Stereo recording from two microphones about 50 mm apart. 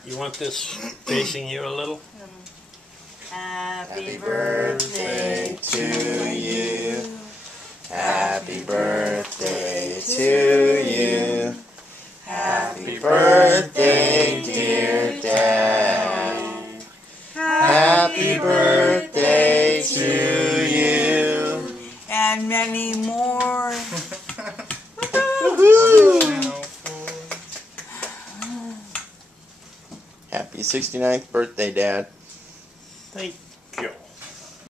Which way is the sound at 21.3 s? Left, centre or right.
Right.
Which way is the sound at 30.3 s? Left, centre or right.
Right.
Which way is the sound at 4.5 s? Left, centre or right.
Right.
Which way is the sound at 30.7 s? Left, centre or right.
Right.